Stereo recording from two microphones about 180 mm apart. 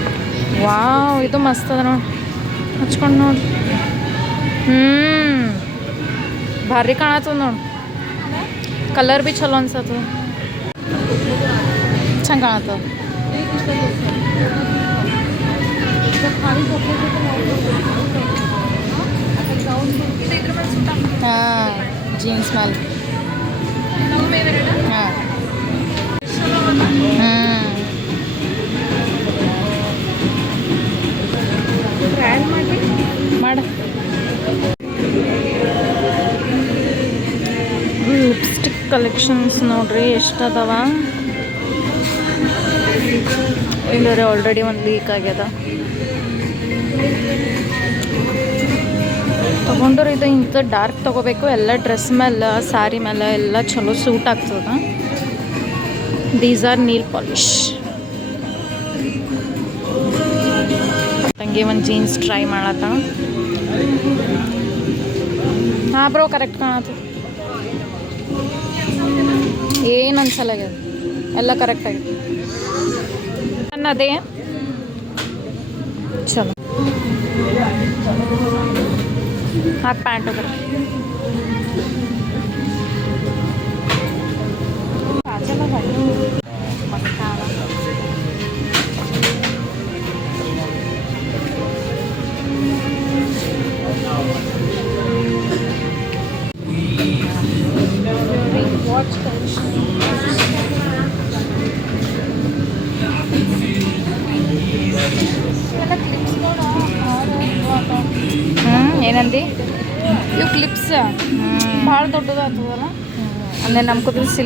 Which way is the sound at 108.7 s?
10° right (ahead or behind).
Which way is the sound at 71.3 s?
20° right (ahead or behind).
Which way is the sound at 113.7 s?
15° right (ahead or behind).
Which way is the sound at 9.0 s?
5° right (ahead or behind).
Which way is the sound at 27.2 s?
25° right (ahead or behind).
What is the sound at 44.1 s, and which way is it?
Speech, 10° left (ahead or behind).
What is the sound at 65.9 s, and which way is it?
Speech, 15° right (ahead or behind).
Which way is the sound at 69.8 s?
15° right (ahead or behind).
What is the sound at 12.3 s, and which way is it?
Speech, 20° right (ahead or behind).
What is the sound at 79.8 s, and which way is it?
Speech, 5° left (ahead or behind).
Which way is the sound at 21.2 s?
25° right (ahead or behind).